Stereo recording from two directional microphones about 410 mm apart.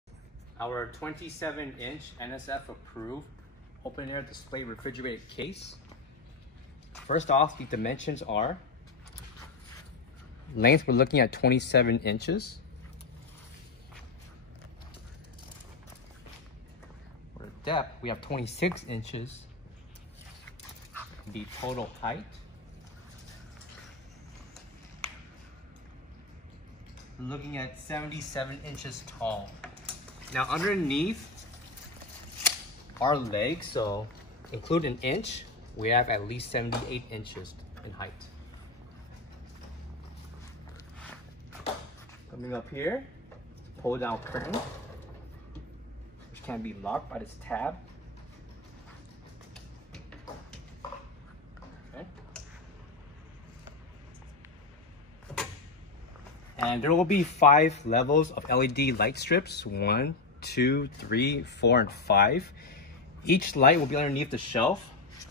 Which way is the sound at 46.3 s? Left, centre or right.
Centre.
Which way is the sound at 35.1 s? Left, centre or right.
Centre.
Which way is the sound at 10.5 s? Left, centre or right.
Left.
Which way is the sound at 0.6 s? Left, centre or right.
Centre.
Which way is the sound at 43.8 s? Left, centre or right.
Centre.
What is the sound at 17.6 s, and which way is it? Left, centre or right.
Speech, centre.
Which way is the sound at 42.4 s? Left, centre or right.
Centre.